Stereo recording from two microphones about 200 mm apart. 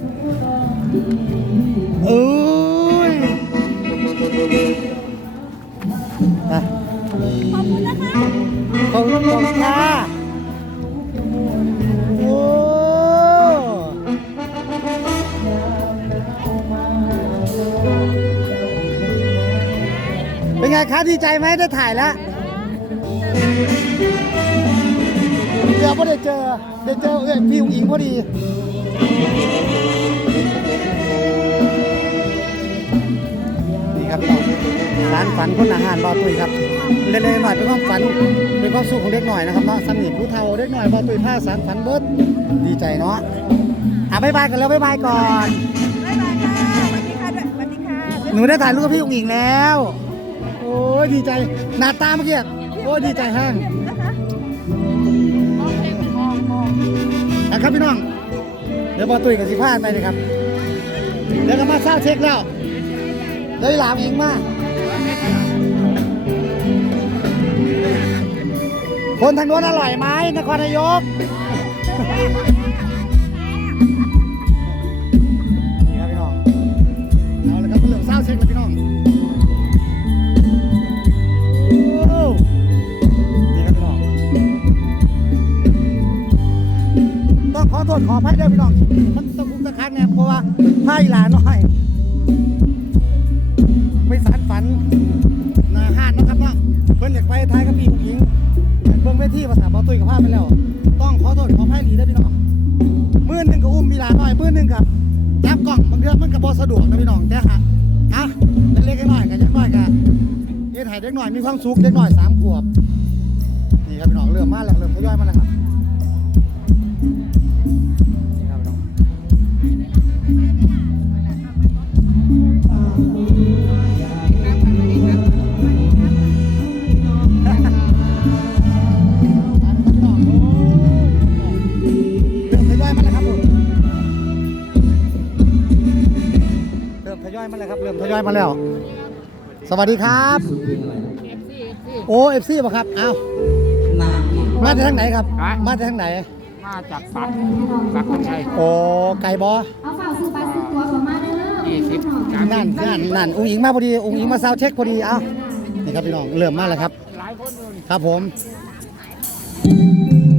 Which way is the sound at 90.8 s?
10° right (ahead or behind).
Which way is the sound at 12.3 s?
20° right (ahead or behind).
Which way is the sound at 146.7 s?
5° left (ahead or behind).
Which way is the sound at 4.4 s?
45° left (ahead or behind).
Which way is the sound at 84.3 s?
55° right (ahead or behind).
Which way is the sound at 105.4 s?
35° right (ahead or behind).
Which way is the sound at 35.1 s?
15° right (ahead or behind).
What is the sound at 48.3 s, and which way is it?
Speech, 10° right (ahead or behind).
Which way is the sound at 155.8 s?
40° right (ahead or behind).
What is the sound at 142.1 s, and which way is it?
Speech, 15° right (ahead or behind).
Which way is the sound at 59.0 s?
30° right (ahead or behind).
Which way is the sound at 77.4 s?
45° right (ahead or behind).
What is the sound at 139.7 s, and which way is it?
Speech, 20° right (ahead or behind).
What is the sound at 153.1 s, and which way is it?
Speech, 25° right (ahead or behind).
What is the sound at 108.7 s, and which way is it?
Music, 30° right (ahead or behind).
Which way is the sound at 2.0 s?
40° right (ahead or behind).